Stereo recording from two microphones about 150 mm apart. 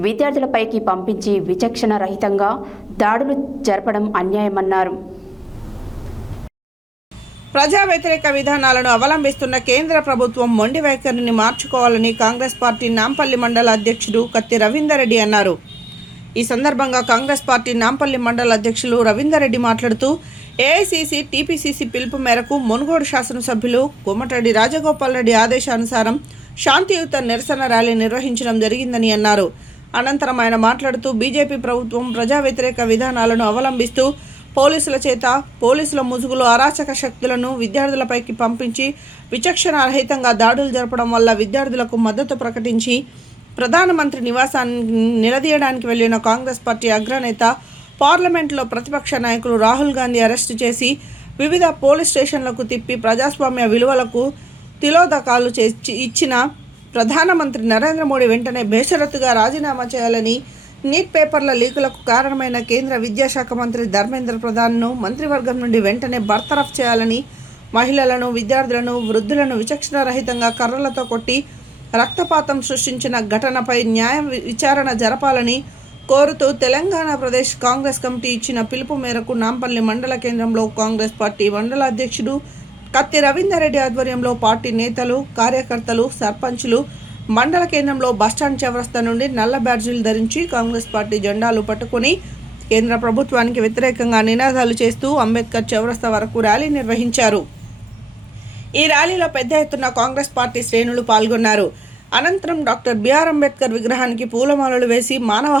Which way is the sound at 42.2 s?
5° right (ahead or behind).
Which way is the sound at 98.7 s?
10° right (ahead or behind).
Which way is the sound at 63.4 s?
20° right (ahead or behind).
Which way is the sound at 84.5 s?
15° right (ahead or behind).